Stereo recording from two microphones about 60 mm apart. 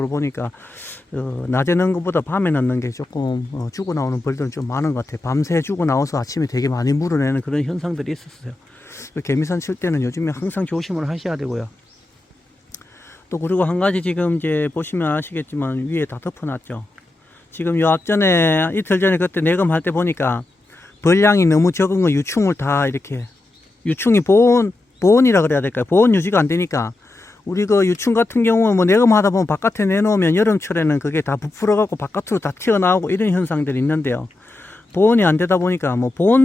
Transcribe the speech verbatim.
보니까 어, 낮에 넣는 것보다 밤에 넣는 게 조금 어, 죽어 나오는 벌들은 좀 많은 것 같아요. 밤새 죽어 나와서 아침에 되게 많이 물어내는 그런 현상들이 있었어요. 개미산 칠 때는 요즘에 항상 조심을 하셔야 되고요. 또 그리고 한 가지 지금 이제 보시면 아시겠지만 위에 다 덮어놨죠. 지금 요 앞전에 이틀 전에 그때 내검할 때 보니까 벌량이 너무 적은 거 유충을 다 이렇게 유충이 보온 보온이라 그래야 될까요? 보온 유지가 안 되니까 우리 그 유충 같은 경우는 뭐 내검하다 보면 바깥에 내놓으면 여름철에는 그게 다 부풀어 갖고 바깥으로 다 튀어나오고 이런 현상들이 있는데요. 보온이 안 되다 보니까 뭐 보온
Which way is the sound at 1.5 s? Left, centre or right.
Left.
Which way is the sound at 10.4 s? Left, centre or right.
Left.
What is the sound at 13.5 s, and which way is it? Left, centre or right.
Speech, left.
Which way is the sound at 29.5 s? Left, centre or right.
Left.